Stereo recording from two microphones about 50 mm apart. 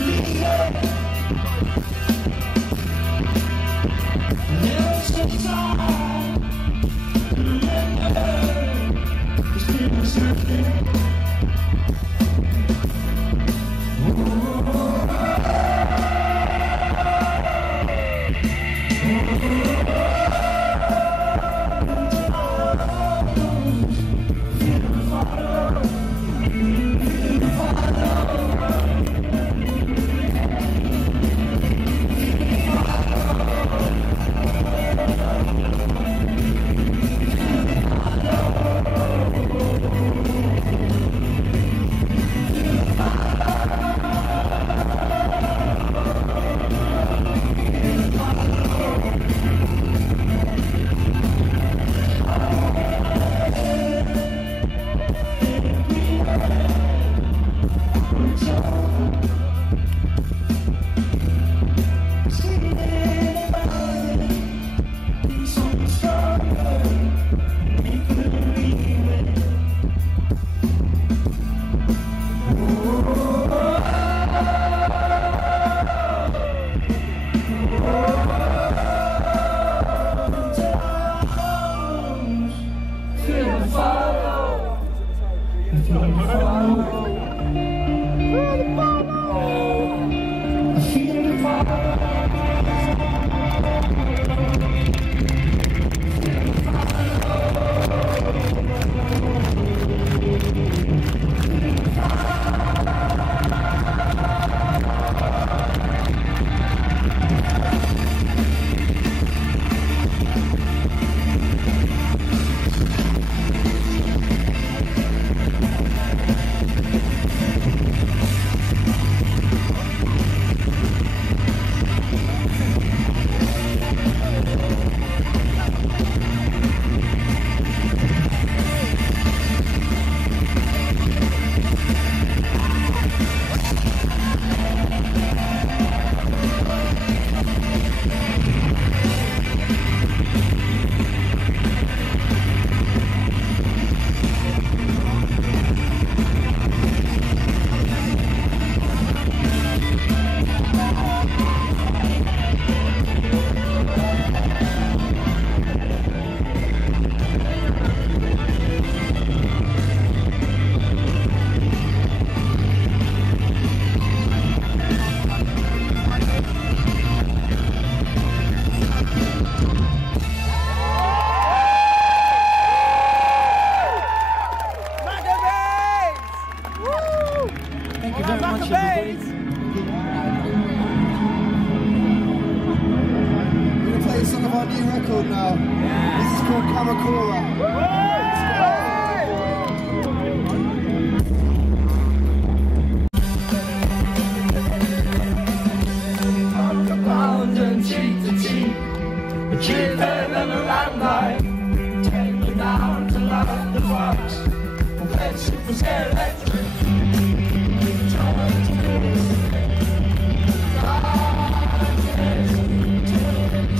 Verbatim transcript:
Now. This is called Kamakura. Cheek to cheek, achieve them in a landline. Take me down to love the fox. When super scared electric.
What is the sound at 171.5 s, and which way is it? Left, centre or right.
Vehicle, centre.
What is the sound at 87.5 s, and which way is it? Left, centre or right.
Music, centre.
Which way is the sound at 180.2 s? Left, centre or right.
Centre.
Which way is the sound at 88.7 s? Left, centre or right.
Centre.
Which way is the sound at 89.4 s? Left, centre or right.
Centre.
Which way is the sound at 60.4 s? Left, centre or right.
Centre.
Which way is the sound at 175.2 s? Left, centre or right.
Centre.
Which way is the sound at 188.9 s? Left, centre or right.
Centre.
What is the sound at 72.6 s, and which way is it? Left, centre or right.
Music, centre.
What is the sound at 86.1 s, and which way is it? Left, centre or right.
Music, right.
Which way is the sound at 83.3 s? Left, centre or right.
Centre.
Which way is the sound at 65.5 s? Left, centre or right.
Centre.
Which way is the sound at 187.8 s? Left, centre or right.
Right.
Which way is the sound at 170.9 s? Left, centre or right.
Centre.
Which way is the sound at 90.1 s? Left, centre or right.
Centre.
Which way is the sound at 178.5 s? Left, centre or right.
Centre.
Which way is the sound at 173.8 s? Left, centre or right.
Right.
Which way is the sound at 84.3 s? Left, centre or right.
Centre.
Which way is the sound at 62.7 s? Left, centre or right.
Centre.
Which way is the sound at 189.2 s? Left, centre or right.
Right.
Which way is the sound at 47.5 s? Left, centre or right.
Centre.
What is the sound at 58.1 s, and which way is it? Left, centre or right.
Music, centre.